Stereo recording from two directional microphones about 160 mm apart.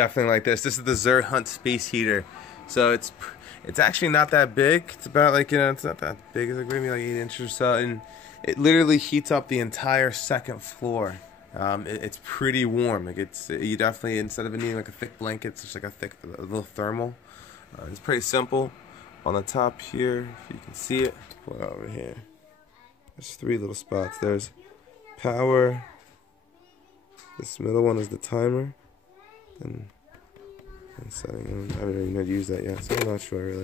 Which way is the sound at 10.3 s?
15° left (ahead or behind).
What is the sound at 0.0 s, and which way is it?
Speech, 15° left (ahead or behind).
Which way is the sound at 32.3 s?
25° left (ahead or behind).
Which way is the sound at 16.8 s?
20° left (ahead or behind).